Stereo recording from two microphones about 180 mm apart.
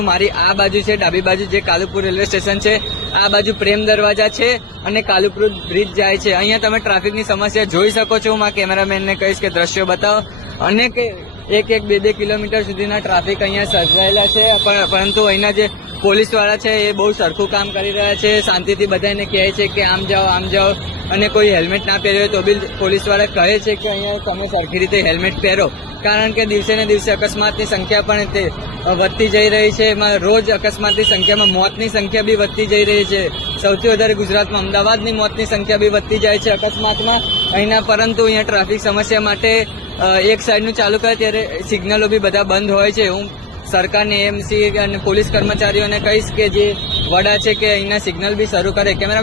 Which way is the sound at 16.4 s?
60° left (ahead or behind).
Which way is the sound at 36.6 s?
40° left (ahead or behind).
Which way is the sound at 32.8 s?
60° left (ahead or behind).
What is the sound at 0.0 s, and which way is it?
Speech, 65° left (ahead or behind).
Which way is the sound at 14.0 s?
35° left (ahead or behind).